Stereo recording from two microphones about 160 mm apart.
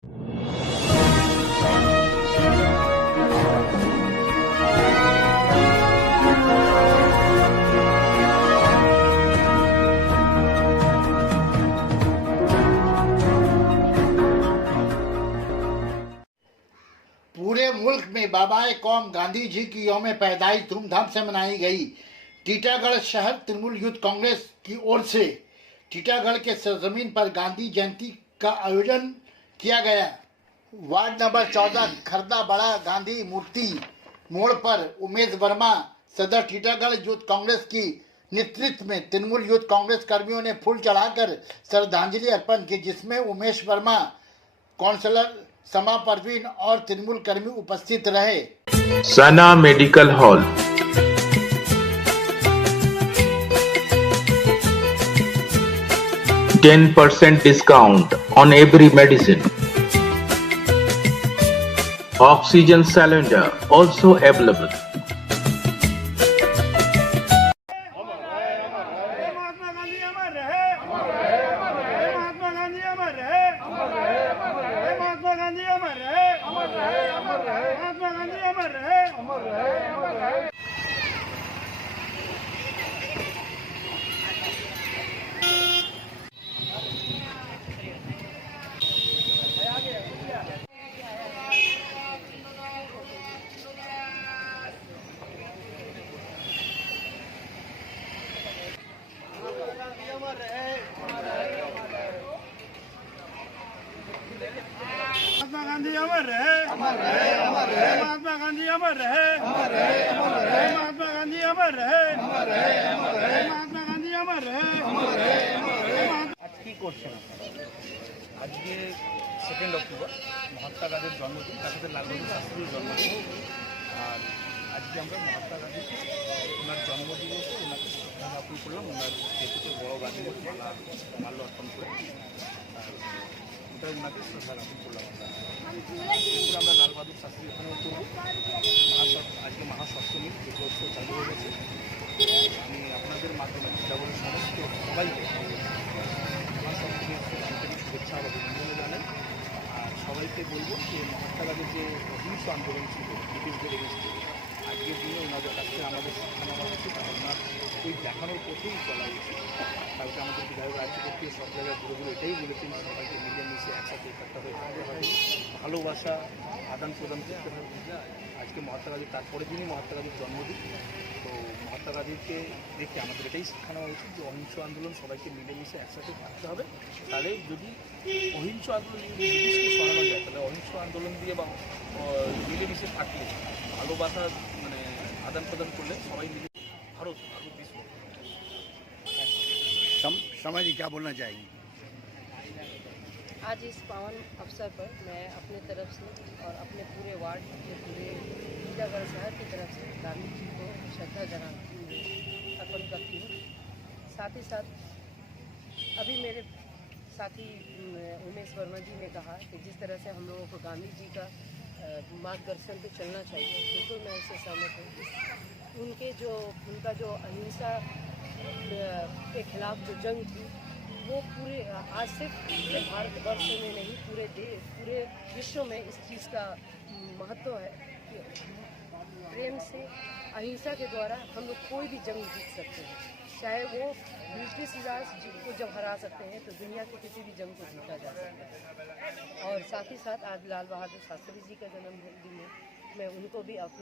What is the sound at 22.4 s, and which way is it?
Speech, 30° right (ahead or behind).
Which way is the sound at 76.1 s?
Centre (ahead or behind).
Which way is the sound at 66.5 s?
Centre (ahead or behind).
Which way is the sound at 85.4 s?
15° right (ahead or behind).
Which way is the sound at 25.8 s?
30° right (ahead or behind).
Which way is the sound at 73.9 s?
Centre (ahead or behind).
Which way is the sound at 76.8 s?
Centre (ahead or behind).